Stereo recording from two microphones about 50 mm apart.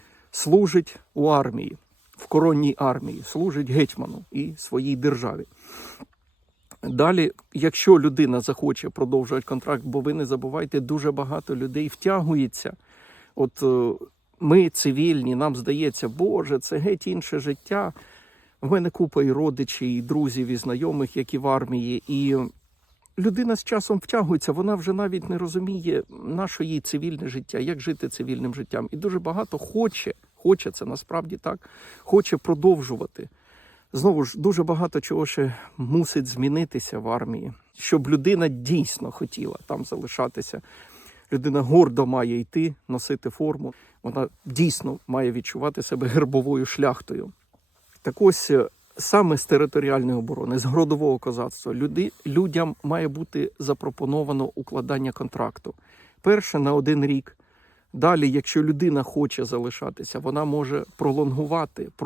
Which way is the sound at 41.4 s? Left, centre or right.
Left.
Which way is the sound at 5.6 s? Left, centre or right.
Left.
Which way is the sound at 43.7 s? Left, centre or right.
Left.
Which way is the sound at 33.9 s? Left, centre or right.
Left.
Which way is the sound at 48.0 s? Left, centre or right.
Left.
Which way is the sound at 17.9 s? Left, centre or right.
Left.